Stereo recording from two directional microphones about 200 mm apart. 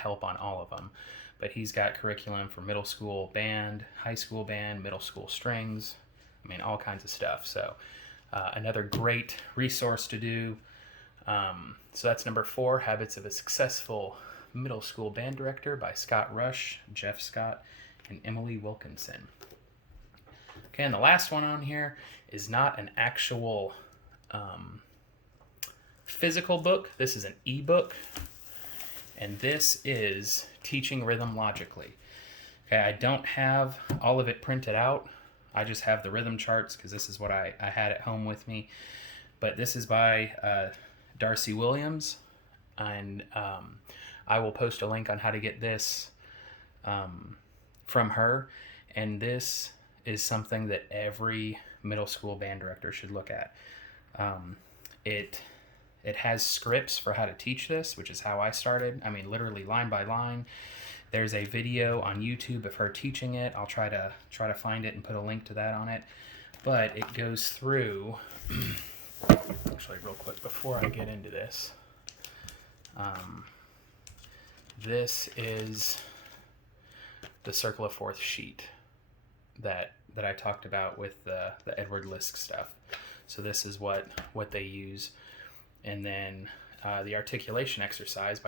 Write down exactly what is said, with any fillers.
help on all of them. But he's got curriculum for middle school band, high school band, middle school strings, I mean, all kinds of stuff. So uh, another great resource to do. Um, so that's number four, Habits of a Successful Middle School Band Director by Scott Rush, Jeff Scott, and Emily Wilkinson. Okay, and the last one on here is not an actual um, physical book. This is an ebook, and this is Teaching Rhythm Logically. Okay, I don't have all of it printed out. I just have the rhythm charts because this is what I, I had at home with me. But this is by uh, Darcy Williams, and um, I will post a link on how to get this um, from her. And this is something that every middle school band director should look at. Um, it it has scripts for how to teach this, which is how I started. I mean, literally line by line. There's a video on YouTube of her teaching it. I'll try to try to find it and put a link to that on it. But it goes through. Actually, real quick before I get into this, um, this is the Circle of Fourth sheet that that I talked about with the the Edward Lisk stuff. So this is what what they use, and then uh, the articulation exercise by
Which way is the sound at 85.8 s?
45° left (ahead or behind).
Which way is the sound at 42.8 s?
40° left (ahead or behind).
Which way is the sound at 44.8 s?
35° left (ahead or behind).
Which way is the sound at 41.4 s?
50° left (ahead or behind).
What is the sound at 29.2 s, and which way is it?
Speech, 45° left (ahead or behind).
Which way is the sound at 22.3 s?
45° left (ahead or behind).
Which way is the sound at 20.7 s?
50° left (ahead or behind).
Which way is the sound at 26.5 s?
45° left (ahead or behind).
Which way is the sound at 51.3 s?
50° left (ahead or behind).